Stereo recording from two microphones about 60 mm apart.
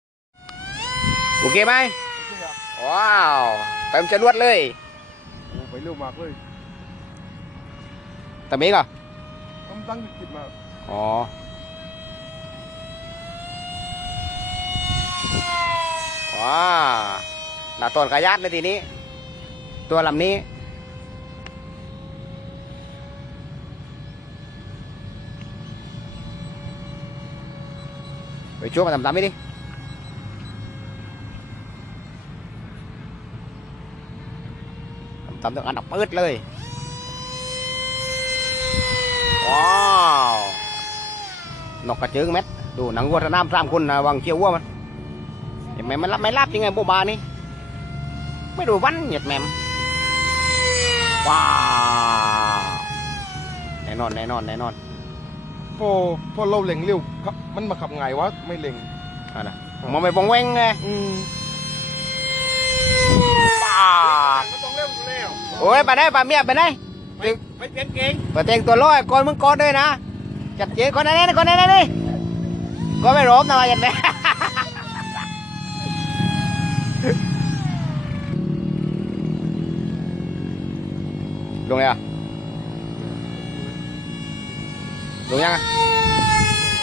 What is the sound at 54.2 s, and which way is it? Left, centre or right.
Speech, left.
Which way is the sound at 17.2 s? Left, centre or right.
Right.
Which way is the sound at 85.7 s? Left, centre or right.
Right.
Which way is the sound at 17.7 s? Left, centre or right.
Left.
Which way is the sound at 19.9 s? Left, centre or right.
Left.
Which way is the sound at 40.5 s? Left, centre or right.
Right.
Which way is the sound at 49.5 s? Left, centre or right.
Right.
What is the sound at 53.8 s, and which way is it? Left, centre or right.
Speech, left.